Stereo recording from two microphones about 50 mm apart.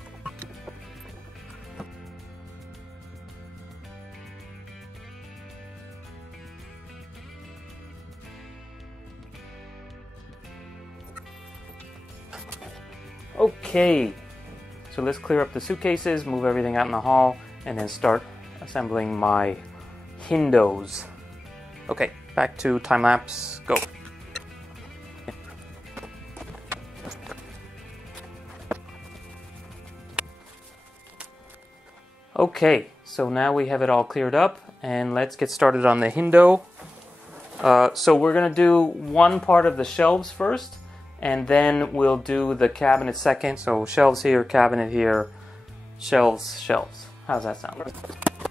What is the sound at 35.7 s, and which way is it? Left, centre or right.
Speech, right.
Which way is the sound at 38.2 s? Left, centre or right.
Left.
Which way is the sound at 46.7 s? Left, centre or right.
Centre.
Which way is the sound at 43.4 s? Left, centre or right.
Centre.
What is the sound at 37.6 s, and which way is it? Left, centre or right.
Speech, centre.